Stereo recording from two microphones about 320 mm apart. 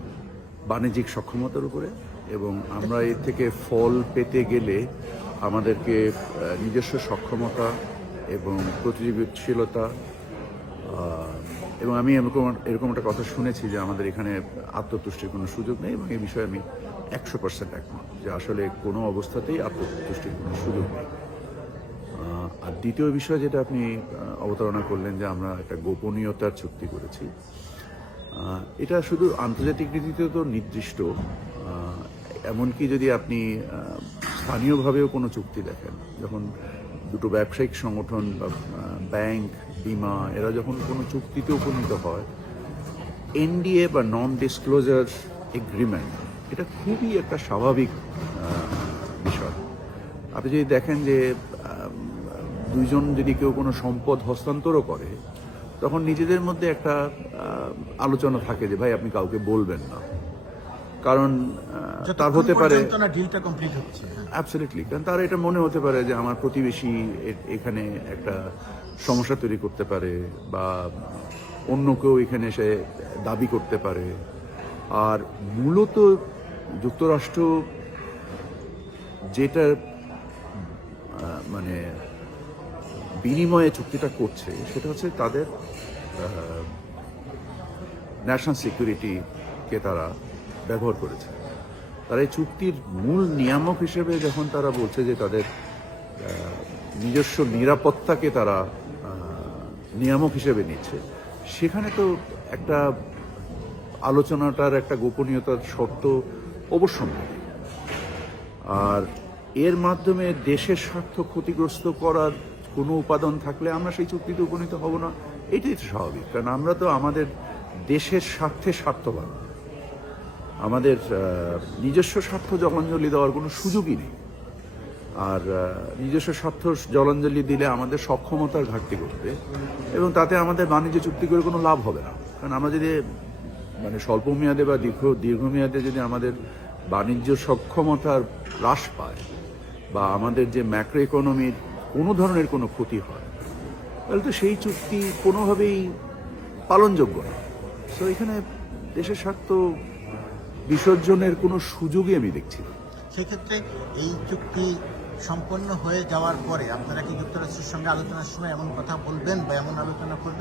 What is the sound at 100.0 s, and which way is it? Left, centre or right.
A man's voice, centre.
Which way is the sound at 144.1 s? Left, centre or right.
Centre.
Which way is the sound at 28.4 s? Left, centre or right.
Centre.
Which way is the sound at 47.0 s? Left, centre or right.
Centre.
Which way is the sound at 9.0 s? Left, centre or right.
Centre.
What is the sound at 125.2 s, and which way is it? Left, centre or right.
A man's voice, centre.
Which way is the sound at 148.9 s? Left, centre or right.
Centre.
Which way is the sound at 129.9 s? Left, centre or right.
Centre.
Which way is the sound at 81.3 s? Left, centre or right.
Centre.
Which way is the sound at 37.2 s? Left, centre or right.
Centre.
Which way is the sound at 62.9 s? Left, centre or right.
Centre.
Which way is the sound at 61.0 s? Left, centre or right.
Centre.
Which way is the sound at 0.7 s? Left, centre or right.
Centre.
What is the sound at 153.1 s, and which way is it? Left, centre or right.
A man's voice, centre.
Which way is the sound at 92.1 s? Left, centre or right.
Centre.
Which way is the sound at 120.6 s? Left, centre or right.
Centre.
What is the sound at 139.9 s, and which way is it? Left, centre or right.
A man's voice, centre.